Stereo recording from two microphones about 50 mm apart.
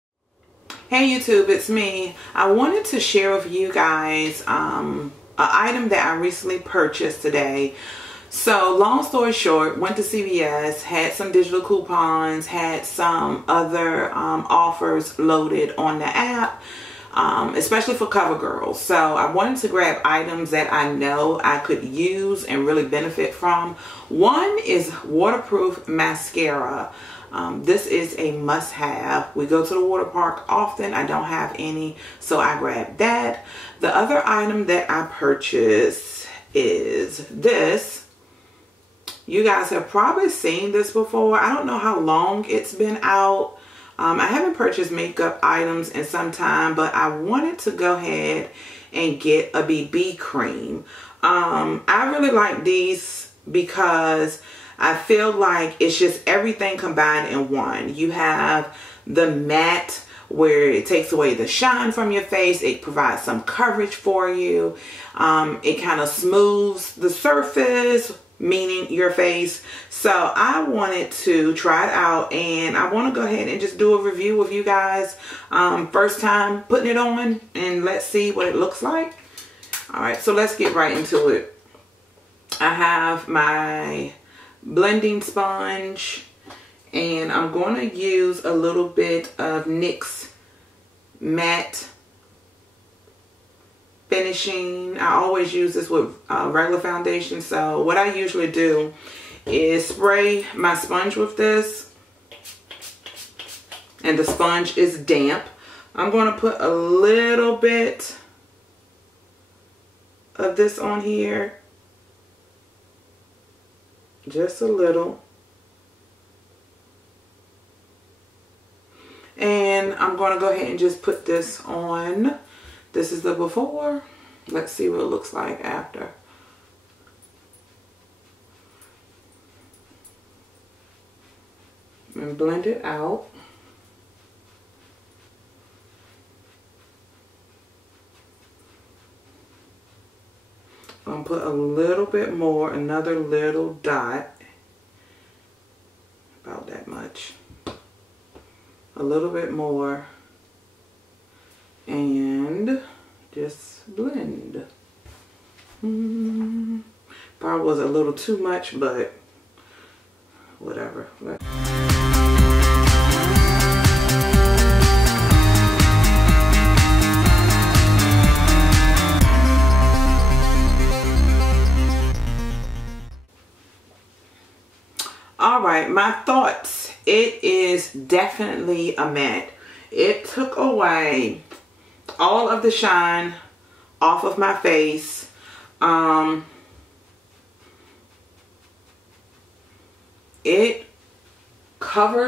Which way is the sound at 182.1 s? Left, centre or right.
Centre.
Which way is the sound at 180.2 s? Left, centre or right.
Centre.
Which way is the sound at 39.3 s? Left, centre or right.
Centre.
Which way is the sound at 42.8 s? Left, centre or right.
Centre.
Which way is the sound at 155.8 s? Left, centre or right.
Centre.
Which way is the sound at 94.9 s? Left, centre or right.
Centre.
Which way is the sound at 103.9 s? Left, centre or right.
Centre.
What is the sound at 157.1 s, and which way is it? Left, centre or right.
Speech, centre.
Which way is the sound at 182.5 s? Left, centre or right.
Centre.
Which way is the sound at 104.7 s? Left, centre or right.
Centre.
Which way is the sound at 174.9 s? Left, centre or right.
Centre.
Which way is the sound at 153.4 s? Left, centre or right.
Centre.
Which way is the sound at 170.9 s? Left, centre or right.
Centre.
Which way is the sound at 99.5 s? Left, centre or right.
Centre.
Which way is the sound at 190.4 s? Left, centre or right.
Centre.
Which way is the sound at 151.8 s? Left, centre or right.
Centre.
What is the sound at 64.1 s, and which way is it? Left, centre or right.
Speech, centre.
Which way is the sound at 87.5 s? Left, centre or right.
Centre.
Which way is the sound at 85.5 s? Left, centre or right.
Centre.